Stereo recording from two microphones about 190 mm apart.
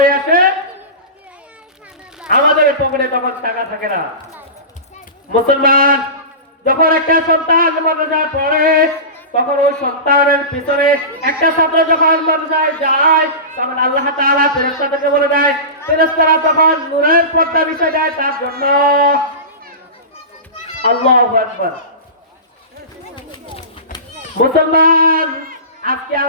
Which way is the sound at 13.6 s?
50° right (ahead or behind).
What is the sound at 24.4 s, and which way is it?
Speech, 45° left (ahead or behind).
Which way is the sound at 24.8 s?
50° right (ahead or behind).